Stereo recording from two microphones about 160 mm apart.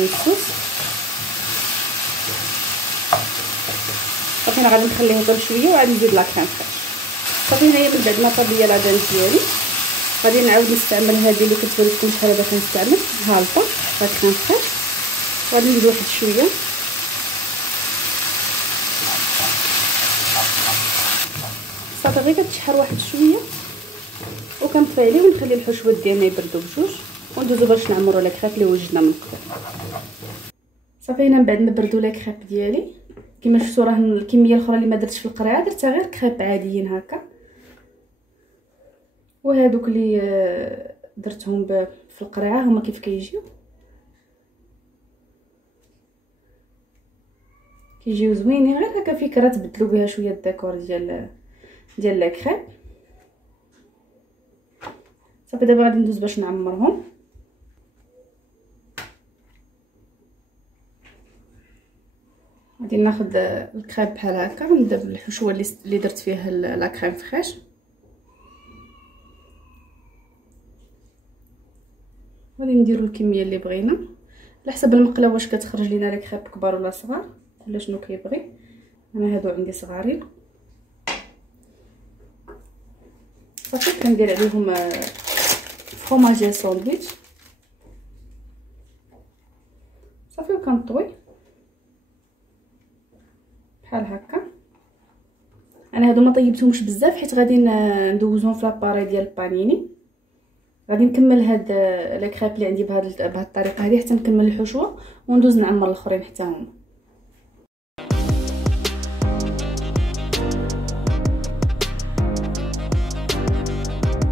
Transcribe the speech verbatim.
الدقوس. صافي انا غادي نخليه يطيب شويه وغادي نزيد لا كريم فريش. صافي هنايا من بعد ما طاب ليا لادان ديالي غادي نعاود نستعمل هذه اللي كتبان لكم شحال هذا كنستعمل هالطه لا كريم فريش. غادي نزيد واحد شويه صافي غير كتشحر واحد شويه وكنطفي عليه ونخلي الحشوات ديالنا يبردوا بجوج وندوزو باش نعمروا لا كريب اللي وجدنا من قبل. صافي هنا من بعد نبردوا لا كريب ديالي كما شفتوا راه الكميه الاخرى اللي ما درتش في القرعه درتها غير كريب عاديين هكا، وهذوك اللي درتهم في القرعه هما كيف كيجيو كيجيو زوينين غير هكا فكره تبدلوا بها شويه الديكور ديال ديال لا كريب. صافي دابا غادي ندوز باش نعمرهم. غادي ناخذ الكريب بحال هكا نبدا بالحشوه اللي اللي درت فيها لا كريم فريش. غادي نديروا الكميه اللي بغينا على حسب المقله واش كتخرج لينا لا كريب كبار ولا صغار ولا شنو كيبغي. انا هادو عندي صغارين. صافي كندير عليهم فروماج ساندويتش صافي وكنطوي بحال هكا. انا هادو ما طيبتهمش بزاف حيت غادي ندوزهم في لاباري ديال البانيني. غادي نكمل هاد لا كريب اللي عندي بهاد بهاد الطريقه هذه حتى نكمل الحشوه وندوز نعمر الاخرين حتى هما.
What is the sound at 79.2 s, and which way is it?
Speech, 45° right (ahead or behind).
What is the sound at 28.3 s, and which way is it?
Speech, 50° right (ahead or behind).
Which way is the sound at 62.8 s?
45° right (ahead or behind).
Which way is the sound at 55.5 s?
50° right (ahead or behind).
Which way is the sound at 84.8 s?
15° right (ahead or behind).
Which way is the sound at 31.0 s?
45° right (ahead or behind).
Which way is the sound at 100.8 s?
45° right (ahead or behind).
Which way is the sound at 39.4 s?
45° right (ahead or behind).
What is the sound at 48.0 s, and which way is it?
Speech, 50° right (ahead or behind).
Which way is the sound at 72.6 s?
60° right (ahead or behind).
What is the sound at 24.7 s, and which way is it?
Speech, 50° right (ahead or behind).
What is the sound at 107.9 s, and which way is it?
Music, centre (ahead or behind).